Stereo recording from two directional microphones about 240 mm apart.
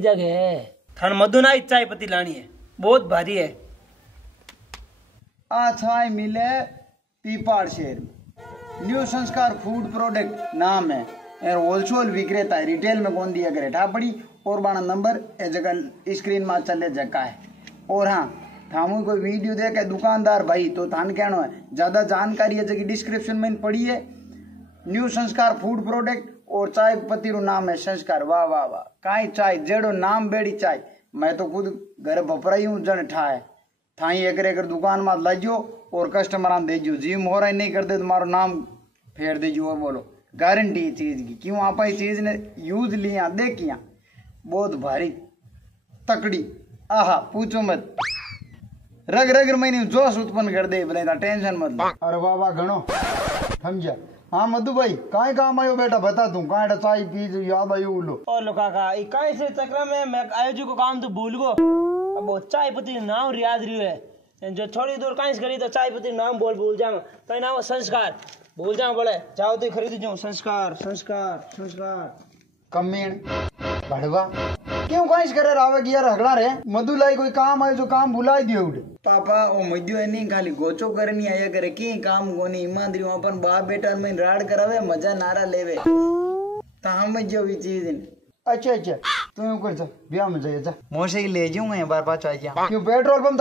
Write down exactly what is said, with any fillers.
जगह थान मधुना चाय पत्ती लानी है, बहुत भारी है। आ चाय मिले पीपाड़ शहर में, न्यू संस्कार फूड प्रोडक्ट नाम है। होलसेल विक्रेता है, रिटेल में कौन दिया करे ठा पड़ी और बाना नंबर ए जगह स्क्रीन में चले जगह है। और हाँ थामू कोई वीडियो देखे दुकानदार भाई तो थान कहना है ज्यादा जानकारी है जगह डिस्क्रिप्शन में पड़ी है। न्यू संस्कार फूड प्रोडक्ट और चाय पत्ती रू नाम है संस्कार। वाह वाह वाह, काई चाय जेड़ो नाम बेड़ी चाय। मैं तो खुद घर भपराई हूँ जन ठा है थाई एक एक दुकान में लाजो और कस्टमर देजो, जी मोहरा ही नहीं करते तुम्हारा नाम फेर दीजिए और बोलो गारंटी चीज की। क्यों आप इस चीज ने यूज लिया देखिया, बहुत भारी तकड़ी। आहा पूछो मत, रग रग मैंने जोश उत्पन्न कर दे, बोले टेंशन मत। अरे वाह वाह घणो समझा। हाँ मधु भाई काई काम आयो बेटा बता तू काई चाय पी याद आयो उलो। ओ लो काका ई काई से चक्र में मैं आयोजक को काम तो भूल गो। अब वो चाय पत्ती नाम याद रही है, जो थोड़ी दूर काई करी तो चाय पत्ती नाम बोल भूल जाऊंगा। तो नाम संस्कार भूल जाऊं बोले जाओ तो खरीद जाऊं। संस्कार संस्कार संस्कार कमीण भड़वा क्यों काइस करे रावे की यार हगड़ा रे। मधु लाई कोई काम आयो जो काम भुलाई दियो उठ पापा। ओ मध्यो है नहीं खाली गोचो करे नहीं आया करे की काम कोनी ईमानदारी अपन बाप बेटा में राड करावे मजा नारा लेवे ता हम जो भी चीज। अच्छा अच्छा तू कर जा ब्याह में जाए जा मोसे ले जाऊंगा एक बार पाछा। क्यों पेट्रोल पंप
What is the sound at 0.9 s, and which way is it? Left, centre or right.
A man's voice, centre.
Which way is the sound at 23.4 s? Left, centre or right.
Centre.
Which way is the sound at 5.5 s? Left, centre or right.
Centre.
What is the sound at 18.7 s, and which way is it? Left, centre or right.
Speech, centre.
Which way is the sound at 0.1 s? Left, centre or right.
Right.